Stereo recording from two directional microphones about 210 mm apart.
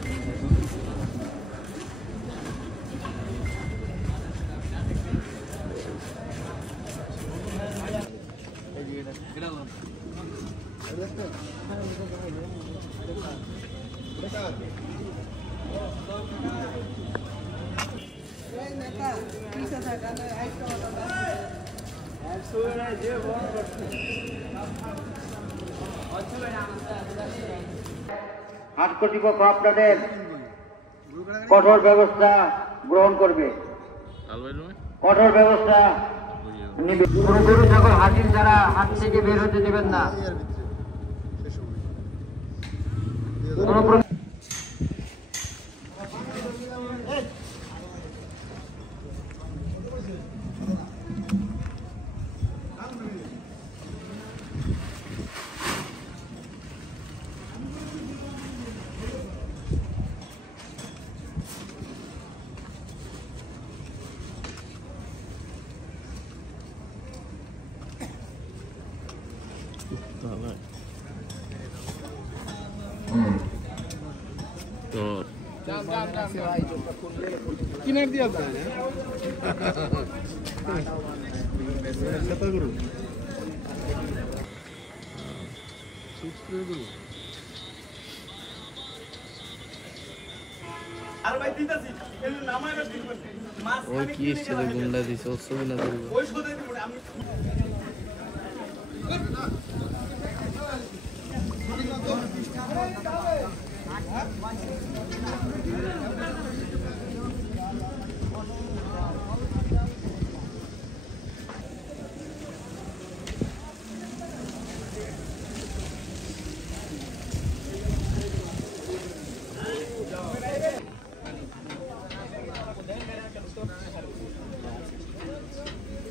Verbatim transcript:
হাট কর্তৃপক্ষ আপনাদের কঠোর ব্যবস্থা গ্রহণ করবে, কঠোর ব্যবস্থা নিবে। গরু ছাগল হাতির দ্বারা হাট থেকে বের হতে দেবেন না। কিনার দিয়া যায় কি গুন্ডা দিছে ছবি না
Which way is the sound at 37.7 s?
5° left (ahead or behind).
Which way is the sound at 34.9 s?
40° left (ahead or behind).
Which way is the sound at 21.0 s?
Centre (ahead or behind).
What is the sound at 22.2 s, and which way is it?
Speech, centre (ahead or behind).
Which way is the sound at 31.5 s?
30° left (ahead or behind).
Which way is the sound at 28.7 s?
35° left (ahead or behind).